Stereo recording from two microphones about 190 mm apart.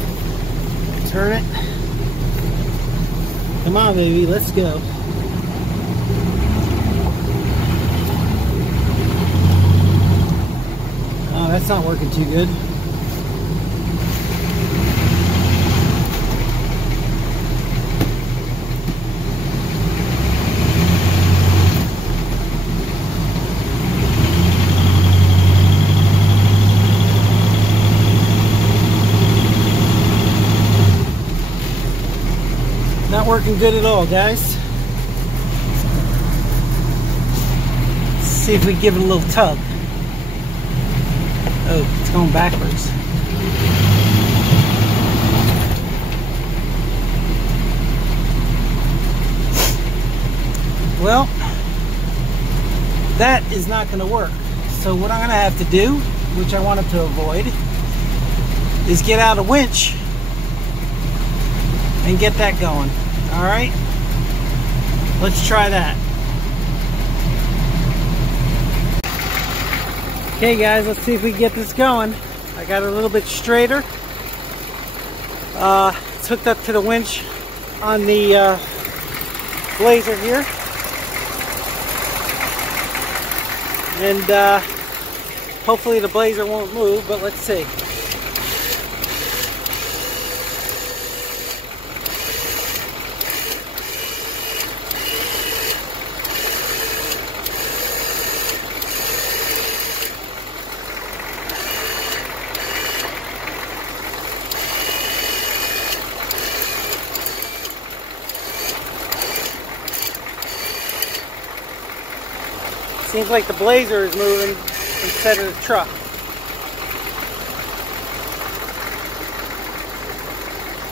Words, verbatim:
Turn it. Come on, baby, let's go. Oh, that's not working too good. Not working good at all, guys. Let's see if we give it a little tug. Oh, it's going backwards. Well, that is not going to work. So what I'm going to have to do, which I wanted to avoid, is get out a winch and get that going. All right, let's try that. Okay guys, let's see if we can get this going. I got it a little bit straighter. Uh, it's hooked up to the winch on the uh, Blazer here. And uh, hopefully the Blazer won't move, but let's see. Seems like the Blazer is moving instead of the truck.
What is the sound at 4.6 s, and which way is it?
Speech, 25° right (ahead or behind).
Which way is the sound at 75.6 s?
Centre (ahead or behind).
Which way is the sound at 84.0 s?
5° right (ahead or behind).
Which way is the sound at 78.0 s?
40° right (ahead or behind).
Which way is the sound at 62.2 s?
5° right (ahead or behind).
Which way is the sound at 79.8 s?
Centre (ahead or behind).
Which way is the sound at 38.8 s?
15° right (ahead or behind).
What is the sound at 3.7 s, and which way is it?
Speech, 40° right (ahead or behind).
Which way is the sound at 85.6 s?
Centre (ahead or behind).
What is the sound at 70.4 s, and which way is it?
Speech, 5° left (ahead or behind).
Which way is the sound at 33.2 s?
25° right (ahead or behind).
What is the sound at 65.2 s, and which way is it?
Speech, centre (ahead or behind).